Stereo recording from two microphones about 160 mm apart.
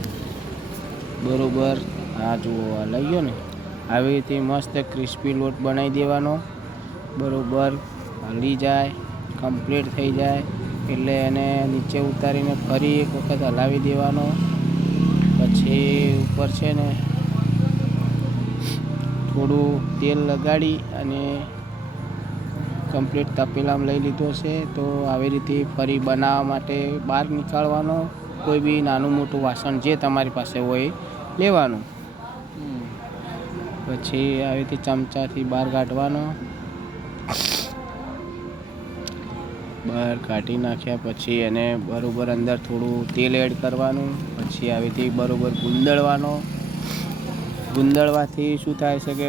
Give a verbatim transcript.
બરોબર. હા જુઓ આ લઈ ગયો ને, આવી રીતે મસ્ત ક્રિસ્પી લોટ બનાવી દેવાનો. બરોબર. હલી જાય, કમ્પ્લીટ થઈ જાય એટલે એને નીચે ઉતારીને ફરી એક વખત હલાવી દેવાનો. પછી ઉપર છે ને થોડું તેલ લગાડી અને કમ્પ્લીટ તપેલામાં લઈ લીધો છે. તો આવી રીતે ફરી બનાવવા માટે બહાર નીકાળવાનો. કોઈ બી નાનું મોટું વાસણ જે તમારી પાસે હોય લેવાનું. પછી આવી રીતે ચમચાથી બહાર કાઢવાનો. બહાર કાઢી નાખ્યા પછી એને બરાબર અંદર થોડું તેલ એડ કરવાનું. પછી આવી રીતે બરાબર ગુંદળવાનો. ગુંદળવાથી શું થાય છે કે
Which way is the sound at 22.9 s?
15° right (ahead or behind).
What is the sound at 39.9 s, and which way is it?
Speech, 10° right (ahead or behind).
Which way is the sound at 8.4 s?
15° right (ahead or behind).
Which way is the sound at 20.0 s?
15° right (ahead or behind).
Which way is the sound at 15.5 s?
15° right (ahead or behind).